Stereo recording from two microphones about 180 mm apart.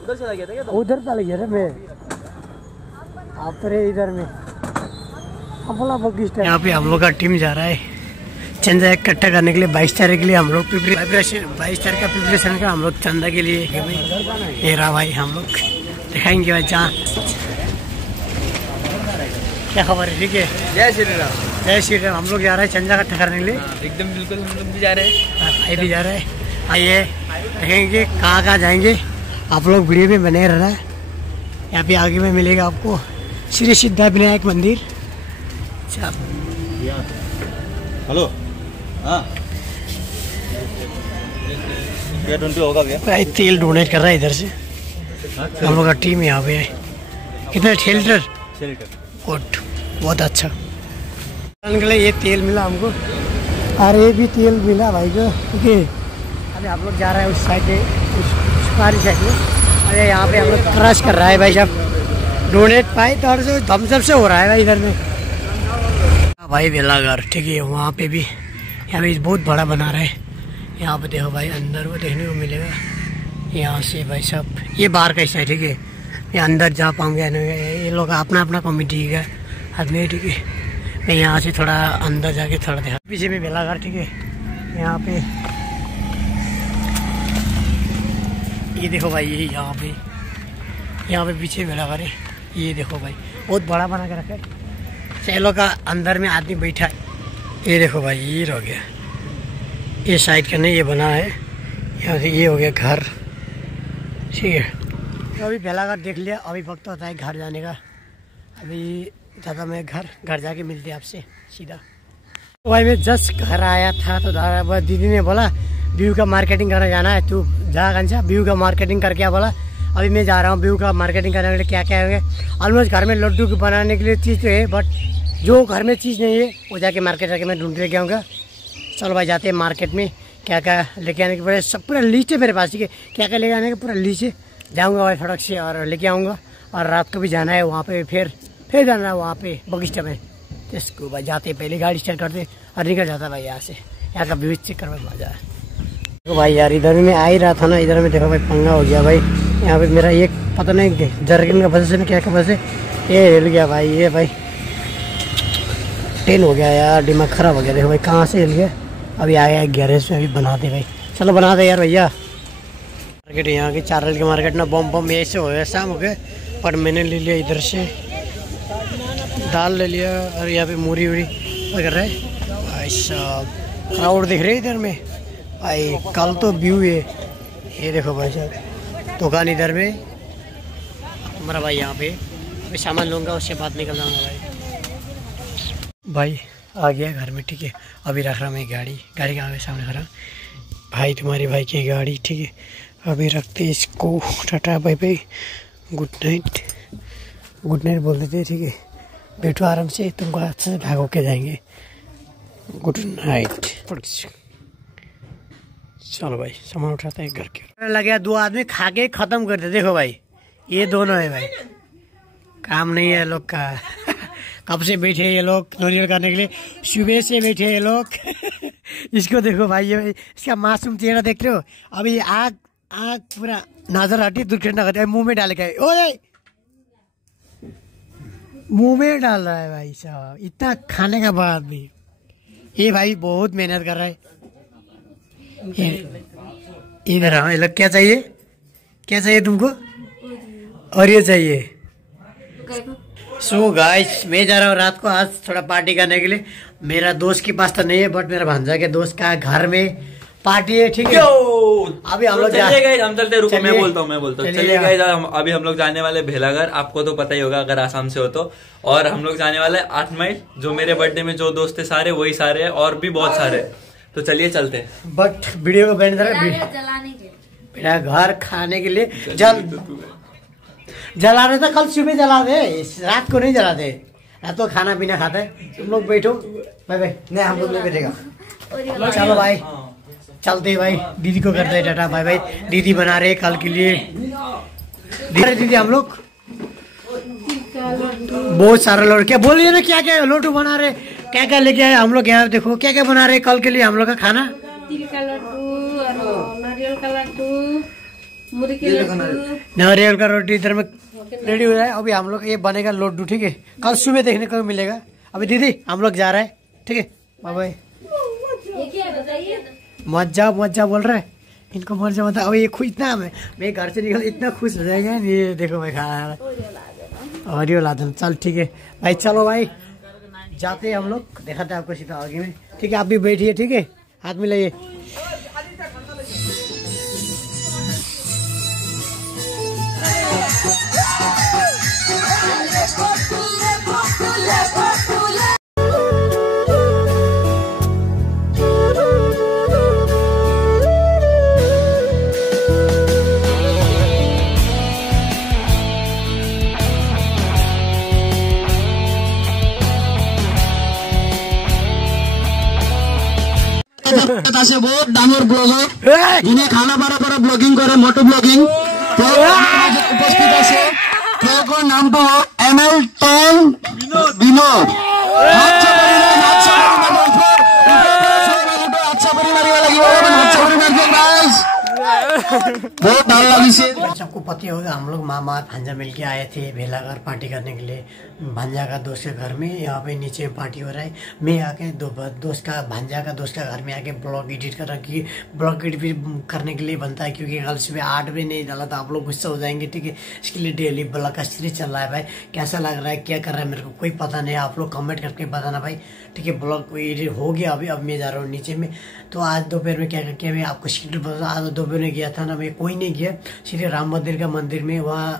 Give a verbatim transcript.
उधर चला गया था क्या? उधर चला गया था मैं, आप रहे इधर में अपना बगीचा। यहाँ पे हम लोग का टीम जा रहा है चंदा इकट्ठा करने के लिए, बाईस तारीख के लिए हम लोग प्रिपरेशन, बाईस तारीख का प्रिपरेशन का हम लोग चंदा के लिए। ये रहा भाई, हम लोग दिखाएंगे भाई जहाँ। क्या खबर है? ठीक है, जय श्री राम। जय श्री राम। हम लोग जा रहे हैं चंदा इकट्ठा करने के लिए, एकदम बिल्कुल हम लोग भी जा रहे हैं, भाई भी जा रहे हैं। आइए देखेंगे कहाँ कहाँ जाएंगे, आप लोग वीडियो में बने रहना है। यहाँ पे आगे में मिलेगा आपको श्री सिद्धिविनायक मंदिर। हेलो, हाँ होगा भाई, तेल डोनेट कर रहा है इधर से। हम लोग का टीम यहाँ पे है। कितना? छः लीटर छः लीटर गुड, बहुत अच्छा। ये तेल मिला हमको, और ये भी तेल मिला भाई को, क्योंकि अभी हम लोग जा रहे हैं उस साइड में, उस पारी साइड में। अरे यहाँ पे हम लोग क्रश कर रहा है भाई, जब डोनेट पाए तो से धमसम से हो रहा है भाई इधर में भाई। बेलाघर ठीक है, वहाँ पे भी यहाँ पे बहुत बड़ा बना रहा है। यहाँ पे देखो भाई, अंदर वो देखने को मिलेगा यहाँ से भाई साहब। ये बाहर का हिस्सा है, ठीक है, ये अंदर जा पाऊँगा ये लोग अपना अपना कमेटी का आदमी, ठीक है। मैं यहाँ से थोड़ा अंदर जाके थोड़ा देखा, पीछे में बेलाघर, ठीक है। यहाँ पे ये देखो भाई, ये यहाँ पे यहाँ पे पीछे बेलाघर है। ये देखो भाई, बहुत बड़ा बना के रखा है। चैलो का अंदर में आदमी बैठा है। ये देखो भाई, ये हो गया, ये साइड का नहीं, ये बना है यहाँ से। ये हो गया घर, ठीक है। तो अभी बेलाघर देख लिया, अभी वक्त होता है घर जाने का। अभी ज़्यादा मैं घर घर जाके मिलते आपसे सीधा। तो भाई मैं जस्ट घर आया था तो दीदी ने बोला व्यू का मार्केटिंग करने जाना है, तू जा कंचा व्यू का मार्केटिंग करके बोला। अभी मैं जा रहा हूँ व्यू का मार्केटिंग करने के लिए। क्या क्या है ऑलमोस्ट घर में लड्डू बनाने के लिए चीज़ तो है, बट जो घर में चीज़ नहीं है वो जाके मार्केट जाके मैं ढूंढ लेके आऊँगा। चलो भाई जाते हैं मार्केट में, क्या क्या लेके आने के पड़े, सब पूरा लिस्ट है मेरे पास, ठीक है। क्या क्या लेके आने का पूरा लिस्ट है, जाऊँगा भाई फटक से और लेके आऊँगा। और रात को भी जाना है वहाँ पे, फिर फिर जाना है वहाँ पे बगीचा में। इसको भाई जाते पहले गाड़ी स्टार्ट करते और निकल जाता भाई यहाँ से। यहाँ का व्यू चेक करने में मजा है। तो भाई यार इधर में आ ही रहा था ना, इधर में देखो भाई पंगा हो गया भाई। यहाँ पे मेरा एक पता नहीं जर्किन का वजह से क्या का वजह से ये हिल गया भाई, ये भाई टेन हो गया यार, दिमाग खराब हो गया। देखो भाई कहाँ से हिल गया। अभी आया गैरेज में, अभी बनाते भाई, चलो बना दे यार भैया। मार्केट यहाँ की चारल की मार्केट ना बम बम ऐसे हो गया, शाम हो गया। पर मैंने ले लिया इधर से दाल ले लिया, और यहाँ पे मूरी वूरी कर रहा है भाई साहब। क्राउड दिख रहे इधर में भाई, कल तो व्यू है। ये देखो भाई साहब दुकान इधर में हमारा भाई। यहाँ पे मैं सामान लूँगा, उससे बात निकल जाऊँगा भाई। भाई आ गया घर में, ठीक है। अभी रख रहा मैं गाड़ी, गाड़ी कहाँ पे सामने खड़ा भाई, तुम्हारी भाई की गाड़ी, ठीक है। अभी रखते इसको, tata bye bye, good night, good night बोल देते, ठीक है। बैठो आराम से, तुमको अच्छे से भाग होके जाएंगे, गुड नाइट। चलो भाई सामान उठाते हैं घर के। लगे दो आदमी खा के खत्म कर दे। देखो भाई ये दोनों है भाई, काम नहीं है लोग का। कब से बैठे ये लोग नारियल करने के लिए, सुबह से बैठे ये लोग। इसको देखो भाई, ये इसका मासूम चेहरा देख रहे हो। अभी आग आग पूरा नजर हटी, दुर्घटना घटी, मुंह में डाल के ओए मुंह में डाल रहा है भाई साहब, इतना खाने के बाद भी। ये भाई बहुत मेहनत कर रहा है। इधर आओ, ये लोग क्या चाहिए, क्या चाहिए तुमको? और ये चाहिए। सो गाइस मैं जा रहा हूँ रात को आज थोड़ा पार्टी करने के लिए। मेरा दोस्त के पास तो नहीं है, बट मेरा भांजा के दोस्त का घर में पार्टी है, ठीक है। अभी हम लोग चलिए गए, हम चलते, रुको मैं बोलता हूँ मैं बोलता हूँ चलिए गए। अभी हम लोग जाने वाले भेलाघर, आपको तो पता ही होगा अगर आसाम से हो तो। और हम लोग जाने वाले आठ माइल, जो मेरे बर्थडे में जो दोस्त थे सारे वही सारे है, और भी बहुत सारे। तो चलिए चलते हैं, बट वीडियो को बैठ मेरा घर खाने के लिए जल जला रहे थे, कल सुबह जला दे, रात को नहीं जला दे। रात को खाना पीना खाते है। तुम लोग बैठो भाई भाई, नहीं हम लोग नहीं बैठेगा। चलो भाई चलते भाई, दीदी को करते हैं टाटा बाय बाय। दीदी बना रहे कल के लिए। दीदी हम लोग बहुत सारे लोग क्या बोल रही है ना, क्या क्या लोटू बना रहे, क्या क्या लेके आए हम लोग यहाँ। देखो क्या क्या बना रहे कल के लिए हम लोग का खाना। तिल का लड्डू और नारियल का लड्डू, मुर्गी के लड्डू, नारियल का रोटी इधर में रेडी हो जाए। अभी हम लोग ये बनेगा लड्डू, ठीक है। कल सुबह देखने को मिलेगा। अभी दीदी हम लोग जा रहे हैं, ठीक है बाय बाय। मजा मजा बोल रहा है, इनको मजा मत। अब ये खुश इतना मैं मैं घर से निकल इतना खुश हो जाएगा। ये देखो मैं खा और ये लादन। चल ठीक है भाई, चलो भाई जाते हैं हम लोग, दिखाते हैं आपको सीधा आगे में, ठीक है। आप भी बैठिए, ठीक है, हाथ मिलाइए। से बहुत डामर ब्लॉगर जिन्हें खाना बारा बारा ब्लॉगिंग करे, मोटो ब्लॉगिंग उपस्थित আছে। তেওঁৰ নামটো এমএলটন বিনোদ। আচ্ছা পরি মারিব লাগিব, আচ্ছা পরি মারিব गाइस, बहुत डर लगी से। सबको पता होगा हम लोग मामा भांजा मिलके आए थे भेलाघर पार्टी करने के लिए। भांजा का दोस्त के घर में, यहाँ पे नीचे में पार्टी हो रहा है। मैं आके दो दोस्त का भांजा का दोस्त का घर में आके ब्लॉग एडिट कर रहा, कि ब्लॉग एडिट करने के लिए बनता है, क्योंकि कल सुबह आठ बजे नहीं डाला तो आप लोग गुस्सा हो जाएंगे, ठीक है। इसके लिए डेली ब्लॉग का सीरीज चल रहा है भाई। कैसा लग रहा है, क्या कर रहा है, मेरे को कोई पता नहीं, आप लोग कमेंट करके बताना भाई, ठीक है। ब्लॉग एडिट हो गया अभी, अब मैं जा रहा हूँ नीचे में। तो आज दोपहर में क्या क्या मैं आपको शेड्यूल बता। आज दोपहर में गया था ना मैं, कोई नहीं गया, सीधे राम मंदिर का मंदिर में, वहाँ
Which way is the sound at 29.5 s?
55° left (ahead or behind).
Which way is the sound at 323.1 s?
30° right (ahead or behind).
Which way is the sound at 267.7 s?
10° left (ahead or behind).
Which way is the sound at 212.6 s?
15° left (ahead or behind).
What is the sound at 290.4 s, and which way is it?
A man's voice, 25° left (ahead or behind).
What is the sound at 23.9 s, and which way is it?
Speech, 35° left (ahead or behind).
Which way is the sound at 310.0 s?
Centre (ahead or behind).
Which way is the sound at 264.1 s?
10° right (ahead or behind).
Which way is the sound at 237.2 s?
10° left (ahead or behind).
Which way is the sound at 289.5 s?
30° left (ahead or behind).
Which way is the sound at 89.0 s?
10° right (ahead or behind).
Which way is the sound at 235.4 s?
45° left (ahead or behind).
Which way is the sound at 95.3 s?
5° left (ahead or behind).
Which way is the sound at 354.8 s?
35° left (ahead or behind).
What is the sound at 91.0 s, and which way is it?
Speech, 5° right (ahead or behind).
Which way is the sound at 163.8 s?
15° left (ahead or behind).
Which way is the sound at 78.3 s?
5° left (ahead or behind).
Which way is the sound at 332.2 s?
60° left (ahead or behind).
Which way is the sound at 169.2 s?
5° left (ahead or behind).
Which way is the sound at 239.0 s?
5° left (ahead or behind).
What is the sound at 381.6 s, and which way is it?
Speech, 5° left (ahead or behind).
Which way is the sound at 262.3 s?
5° right (ahead or behind).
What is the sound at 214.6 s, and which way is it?
Speech, 25° left (ahead or behind).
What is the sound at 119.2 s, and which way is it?
Speech, 5° left (ahead or behind).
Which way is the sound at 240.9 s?
5° left (ahead or behind).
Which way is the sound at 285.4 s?
20° left (ahead or behind).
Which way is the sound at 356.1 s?
15° left (ahead or behind).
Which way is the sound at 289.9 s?
10° left (ahead or behind).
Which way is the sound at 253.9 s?
20° right (ahead or behind).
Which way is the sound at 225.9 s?
40° left (ahead or behind).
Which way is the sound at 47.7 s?
5° left (ahead or behind).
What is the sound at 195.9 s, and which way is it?
A man's voice, centre (ahead or behind).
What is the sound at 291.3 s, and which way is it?
A man's voice, centre (ahead or behind).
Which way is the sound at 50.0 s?
Centre (ahead or behind).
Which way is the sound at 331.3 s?
50° left (ahead or behind).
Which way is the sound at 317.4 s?
10° left (ahead or behind).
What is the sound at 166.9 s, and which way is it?
Speech, 5° right (ahead or behind).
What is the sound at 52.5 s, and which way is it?
Speech, 15° left (ahead or behind).